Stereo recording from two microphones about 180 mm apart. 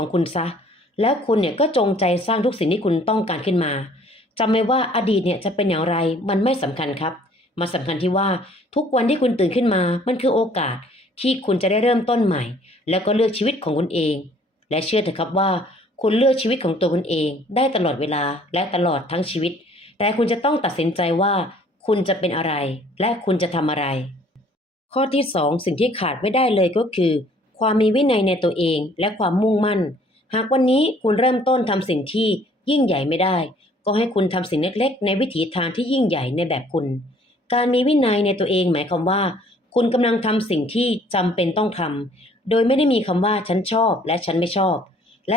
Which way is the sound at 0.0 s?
30° left (ahead or behind).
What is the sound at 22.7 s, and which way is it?
Speech, 35° left (ahead or behind).